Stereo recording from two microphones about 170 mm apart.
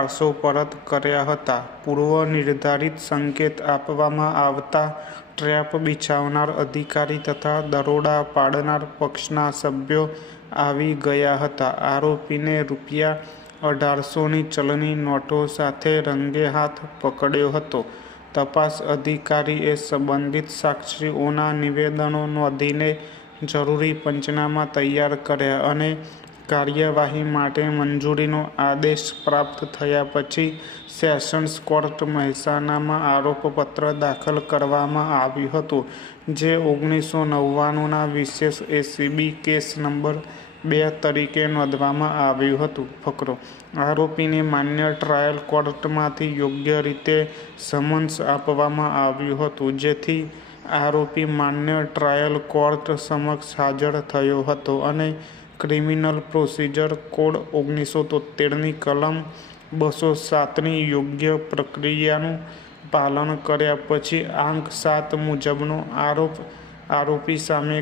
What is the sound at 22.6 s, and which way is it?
Speech, 30° left (ahead or behind).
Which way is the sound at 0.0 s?
25° left (ahead or behind).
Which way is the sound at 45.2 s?
25° left (ahead or behind).